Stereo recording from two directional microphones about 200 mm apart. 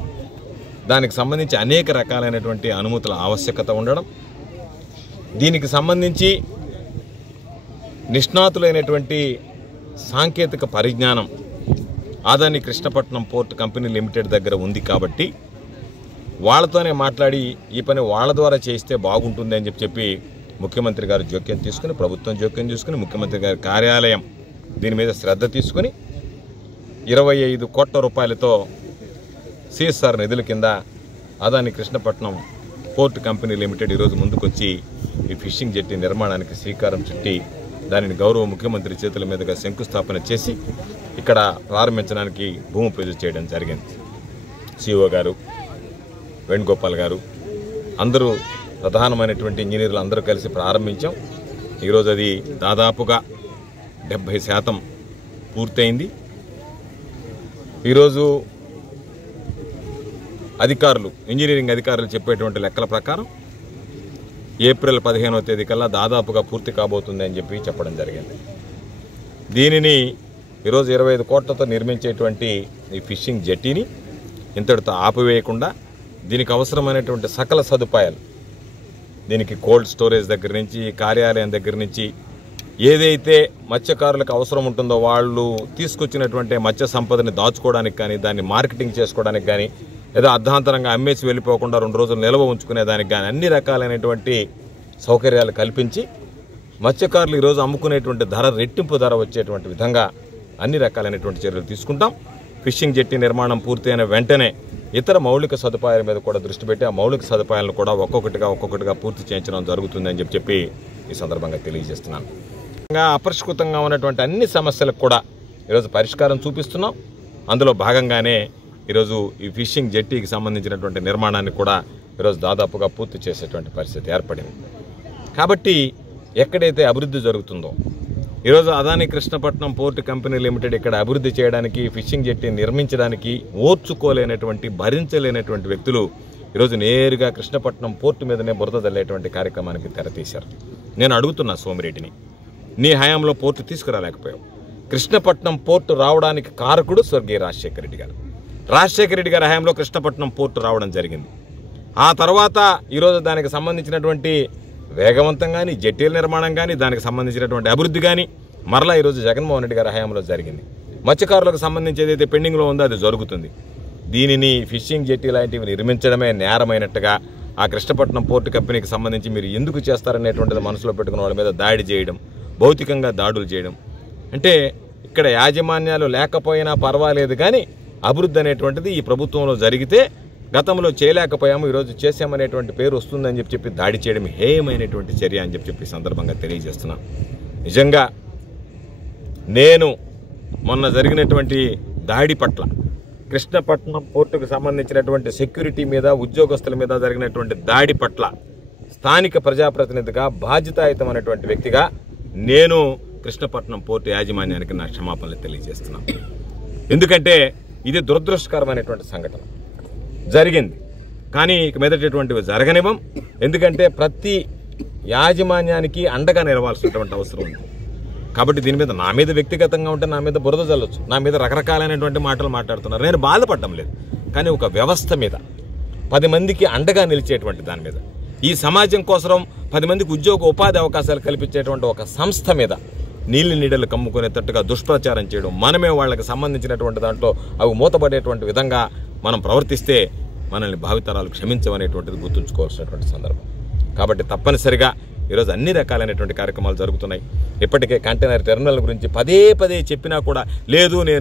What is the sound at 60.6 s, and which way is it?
A man's voice, centre (ahead or behind).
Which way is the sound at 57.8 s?
Centre (ahead or behind).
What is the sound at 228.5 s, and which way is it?
A man's voice, 5° right (ahead or behind).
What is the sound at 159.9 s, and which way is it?
A man's voice, centre (ahead or behind).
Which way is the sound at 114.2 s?
5° right (ahead or behind).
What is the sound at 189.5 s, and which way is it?
Speech, centre (ahead or behind).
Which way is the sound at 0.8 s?
5° right (ahead or behind).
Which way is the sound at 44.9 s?
Centre (ahead or behind).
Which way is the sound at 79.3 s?
5° left (ahead or behind).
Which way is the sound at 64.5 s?
5° right (ahead or behind).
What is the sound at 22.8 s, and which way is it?
Speech, 5° right (ahead or behind).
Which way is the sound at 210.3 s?
Centre (ahead or behind).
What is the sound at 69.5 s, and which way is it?
A man's voice, 5° right (ahead or behind).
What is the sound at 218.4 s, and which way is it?
A man's voice, 5° right (ahead or behind).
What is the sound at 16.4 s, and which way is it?
Speech, centre (ahead or behind).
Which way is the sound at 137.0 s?
Centre (ahead or behind).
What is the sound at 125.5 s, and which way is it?
Speech, 5° right (ahead or behind).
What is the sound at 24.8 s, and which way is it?
Speech, 5° right (ahead or behind).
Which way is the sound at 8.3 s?
5° right (ahead or behind).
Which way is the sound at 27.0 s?
Centre (ahead or behind).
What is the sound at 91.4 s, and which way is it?
Speech, centre (ahead or behind).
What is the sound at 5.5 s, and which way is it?
Speech, centre (ahead or behind).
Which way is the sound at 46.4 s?
Centre (ahead or behind).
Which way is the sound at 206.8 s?
5° right (ahead or behind).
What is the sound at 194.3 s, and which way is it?
Speech, 5° right (ahead or behind).